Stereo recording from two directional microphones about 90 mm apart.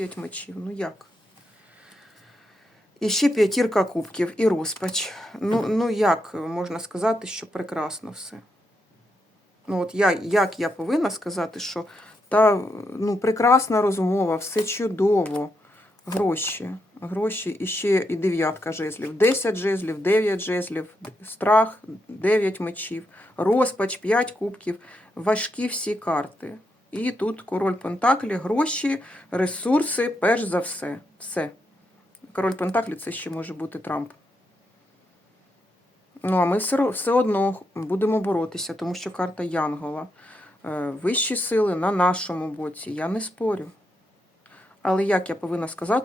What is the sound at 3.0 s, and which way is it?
Speech, 5° left (ahead or behind).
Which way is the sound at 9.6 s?
10° right (ahead or behind).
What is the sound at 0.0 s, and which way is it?
Speech, 15° left (ahead or behind).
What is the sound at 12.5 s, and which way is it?
Speech, 35° left (ahead or behind).